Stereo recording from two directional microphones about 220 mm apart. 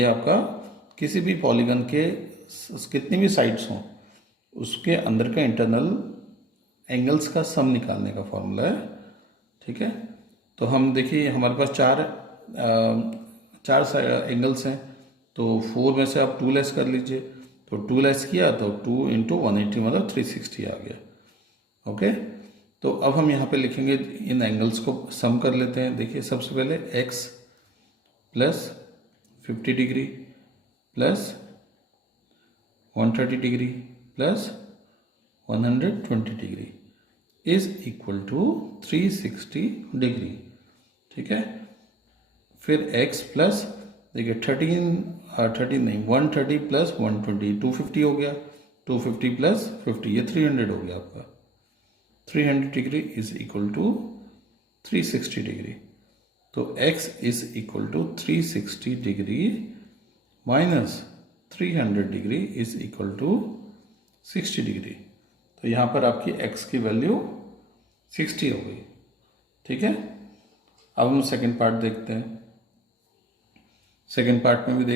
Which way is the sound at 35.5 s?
45° right (ahead or behind).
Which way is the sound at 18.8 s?
40° right (ahead or behind).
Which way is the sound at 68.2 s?
40° right (ahead or behind).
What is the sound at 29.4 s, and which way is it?
A man's voice, 45° right (ahead or behind).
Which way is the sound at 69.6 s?
35° right (ahead or behind).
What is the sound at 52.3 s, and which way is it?
Speech, 45° right (ahead or behind).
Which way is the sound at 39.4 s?
45° right (ahead or behind).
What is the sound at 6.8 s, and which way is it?
Speech, 40° right (ahead or behind).